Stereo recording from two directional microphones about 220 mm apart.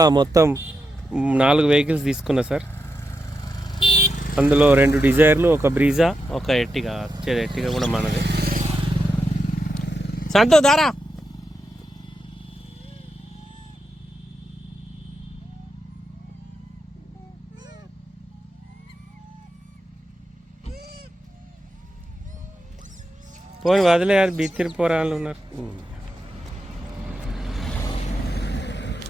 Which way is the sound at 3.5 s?
25° left (ahead or behind).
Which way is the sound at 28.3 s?
50° left (ahead or behind).